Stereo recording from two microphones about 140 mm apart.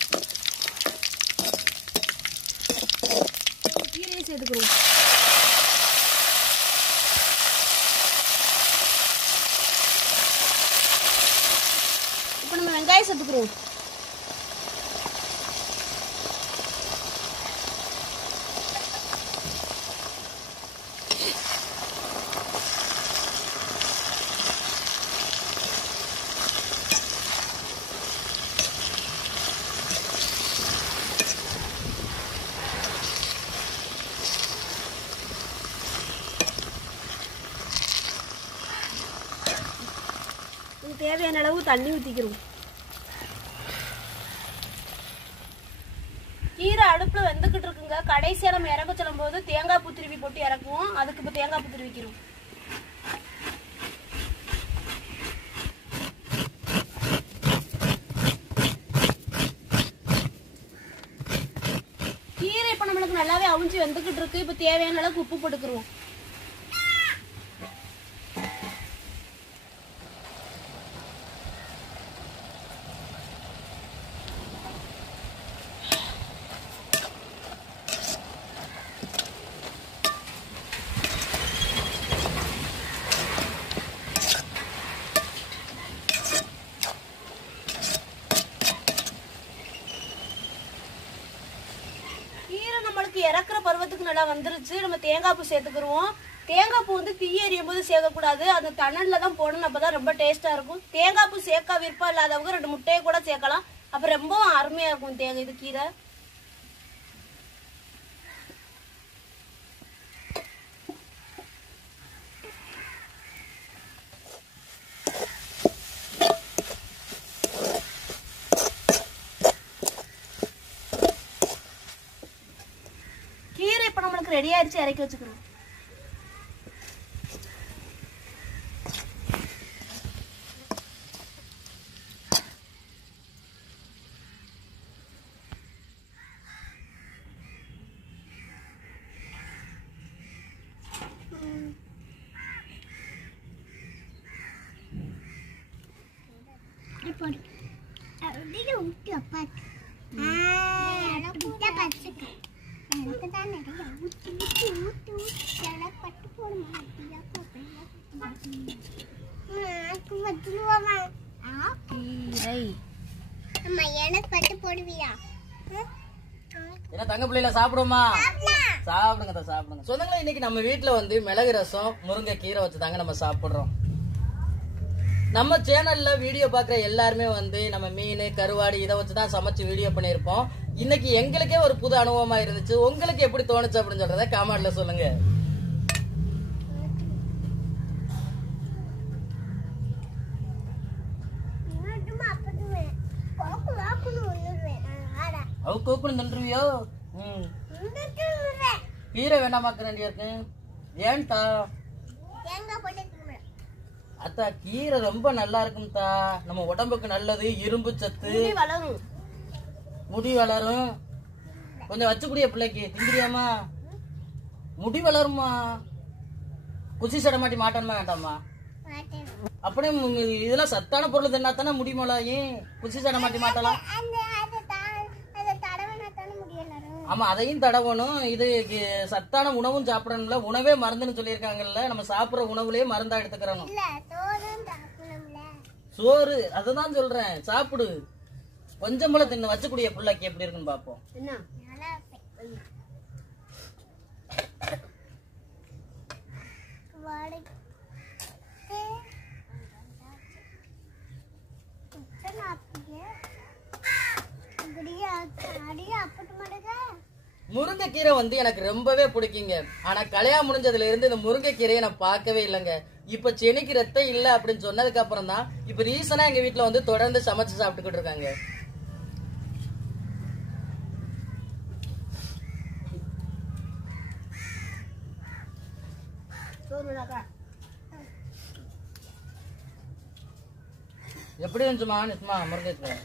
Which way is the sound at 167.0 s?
20° left (ahead or behind).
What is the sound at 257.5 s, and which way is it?
A man's voice, 25° left (ahead or behind).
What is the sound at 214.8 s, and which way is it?
A woman's voice, 20° left (ahead or behind).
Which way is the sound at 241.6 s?
Centre (ahead or behind).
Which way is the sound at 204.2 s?
20° left (ahead or behind).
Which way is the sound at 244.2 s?
15° right (ahead or behind).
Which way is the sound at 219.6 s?
15° left (ahead or behind).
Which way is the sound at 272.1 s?
15° right (ahead or behind).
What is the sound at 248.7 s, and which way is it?
Babbling, 10° left (ahead or behind).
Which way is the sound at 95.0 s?
5° right (ahead or behind).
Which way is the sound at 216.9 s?
20° left (ahead or behind).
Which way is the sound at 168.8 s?
20° left (ahead or behind).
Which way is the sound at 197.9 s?
10° left (ahead or behind).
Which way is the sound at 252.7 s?
Centre (ahead or behind).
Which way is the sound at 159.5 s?
80° left.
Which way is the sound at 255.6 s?
10° left (ahead or behind).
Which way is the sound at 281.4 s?
25° left (ahead or behind).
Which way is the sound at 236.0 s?
25° left (ahead or behind).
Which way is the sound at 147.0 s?
90° left.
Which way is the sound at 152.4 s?
65° left (ahead or behind).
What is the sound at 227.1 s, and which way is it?
A woman's voice, 20° left (ahead or behind).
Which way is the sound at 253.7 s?
Centre (ahead or behind).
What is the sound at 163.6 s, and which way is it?
A child's voice, 75° left (ahead or behind).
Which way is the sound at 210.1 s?
20° left (ahead or behind).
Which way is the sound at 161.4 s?
55° left (ahead or behind).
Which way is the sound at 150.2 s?
90° left.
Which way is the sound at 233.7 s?
Centre (ahead or behind).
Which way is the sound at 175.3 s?
30° left (ahead or behind).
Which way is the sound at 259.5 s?
25° left (ahead or behind).